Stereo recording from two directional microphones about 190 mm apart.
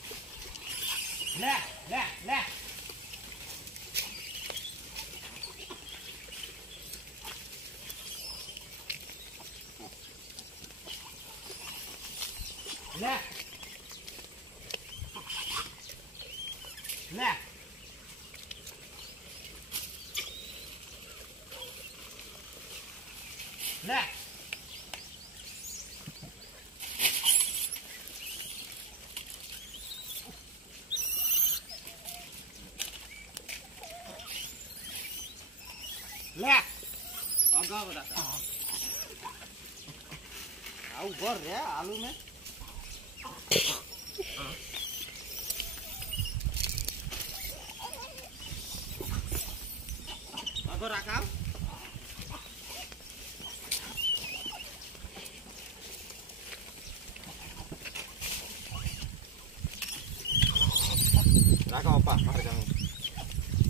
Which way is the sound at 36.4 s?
5° left (ahead or behind).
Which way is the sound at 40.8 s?
Centre (ahead or behind).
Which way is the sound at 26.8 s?
35° right (ahead or behind).